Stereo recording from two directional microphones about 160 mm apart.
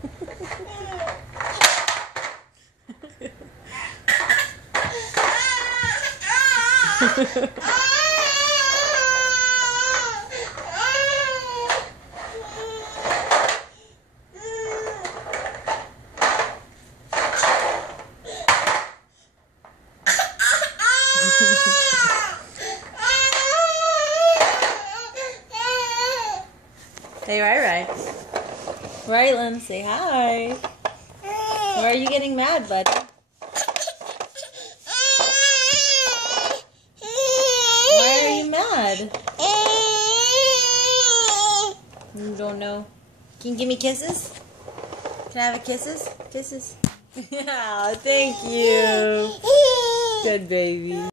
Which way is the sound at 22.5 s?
15° left (ahead or behind).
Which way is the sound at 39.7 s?
5° left (ahead or behind).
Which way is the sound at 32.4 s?
35° left (ahead or behind).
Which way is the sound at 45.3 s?
30° left (ahead or behind).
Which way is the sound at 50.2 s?
30° left (ahead or behind).